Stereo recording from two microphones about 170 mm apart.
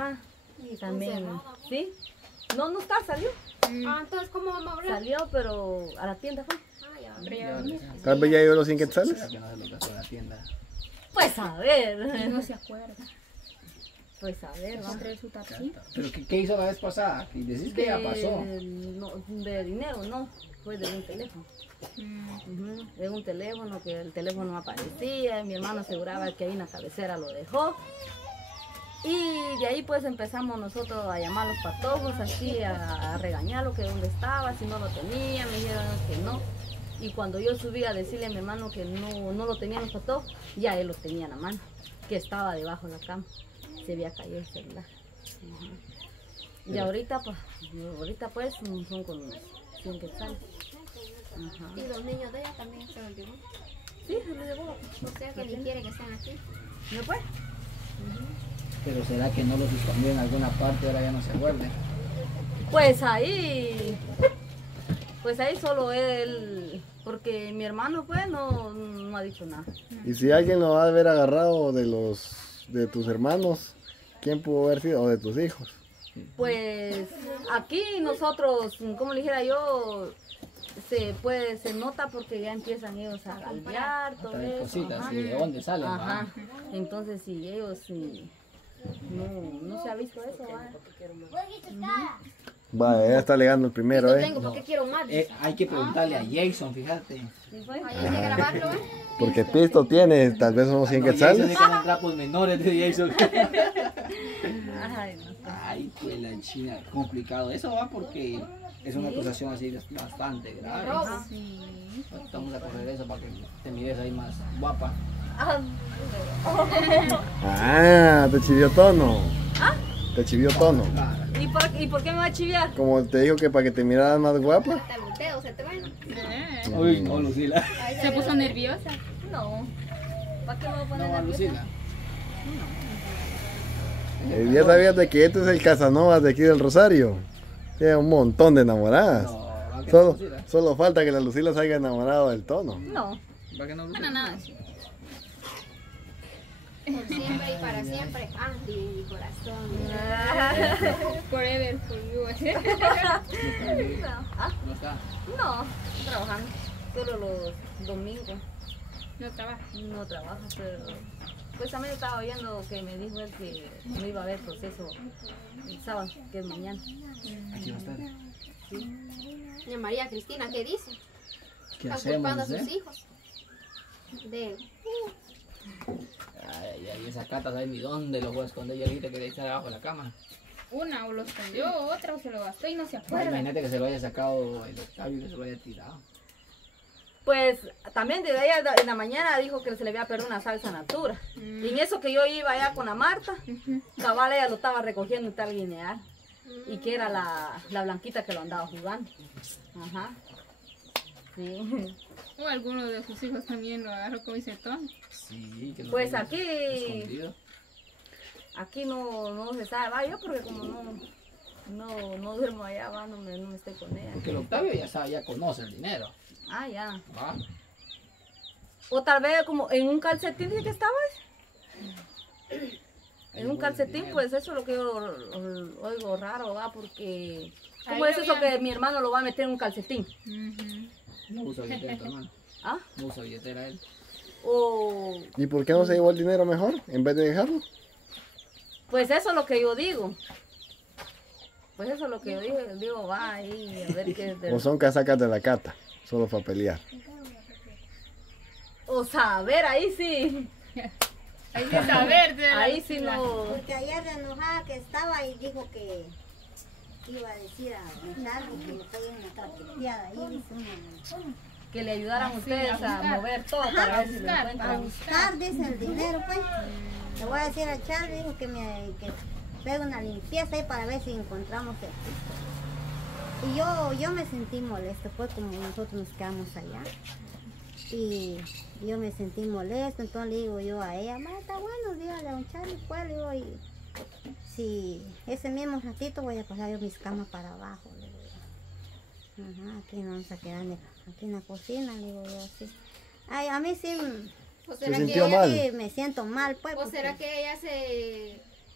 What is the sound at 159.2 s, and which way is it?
Speech, 60° right (ahead or behind).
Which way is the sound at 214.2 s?
50° left (ahead or behind).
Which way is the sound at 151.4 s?
60° right (ahead or behind).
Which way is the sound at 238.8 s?
5° right (ahead or behind).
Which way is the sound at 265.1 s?
70° left (ahead or behind).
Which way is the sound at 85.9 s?
Centre (ahead or behind).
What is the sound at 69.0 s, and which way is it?
Speech, 5° right (ahead or behind).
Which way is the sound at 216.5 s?
Centre (ahead or behind).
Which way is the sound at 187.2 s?
10° left (ahead or behind).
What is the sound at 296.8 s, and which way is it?
Speech, 60° right (ahead or behind).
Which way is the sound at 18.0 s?
10° left (ahead or behind).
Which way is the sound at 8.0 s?
5° right (ahead or behind).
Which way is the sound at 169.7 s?
20° right (ahead or behind).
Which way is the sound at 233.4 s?
35° left (ahead or behind).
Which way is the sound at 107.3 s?
45° left (ahead or behind).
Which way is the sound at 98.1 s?
10° right (ahead or behind).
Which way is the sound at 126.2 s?
90° right.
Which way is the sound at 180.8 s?
70° right (ahead or behind).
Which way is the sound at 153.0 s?
10° left (ahead or behind).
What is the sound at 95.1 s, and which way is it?
Speech, 45° left (ahead or behind).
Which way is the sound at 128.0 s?
90° right.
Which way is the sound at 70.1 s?
10° left (ahead or behind).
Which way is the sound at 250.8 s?
65° right (ahead or behind).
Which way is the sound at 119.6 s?
5° left (ahead or behind).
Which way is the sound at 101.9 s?
45° left (ahead or behind).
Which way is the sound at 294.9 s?
Centre (ahead or behind).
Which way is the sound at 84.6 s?
40° left (ahead or behind).